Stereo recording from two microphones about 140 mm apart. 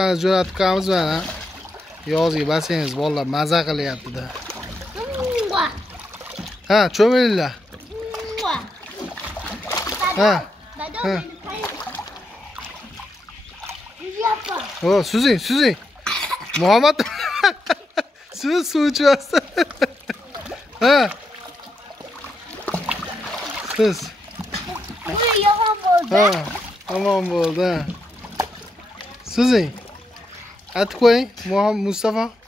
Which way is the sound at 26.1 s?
Centre (ahead or behind).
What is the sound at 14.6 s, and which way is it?
A child's voice, centre (ahead or behind).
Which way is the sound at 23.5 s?
Centre (ahead or behind).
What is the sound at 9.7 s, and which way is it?
Splash, 20° left (ahead or behind).